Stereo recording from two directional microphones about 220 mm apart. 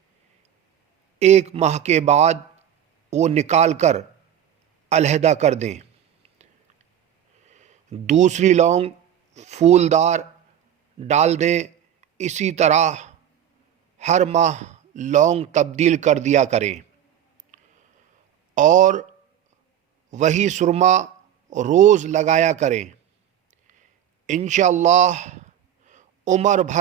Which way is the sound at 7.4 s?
30° right (ahead or behind).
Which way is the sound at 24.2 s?
35° right (ahead or behind).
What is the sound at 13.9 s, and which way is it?
A man's voice, 30° right (ahead or behind).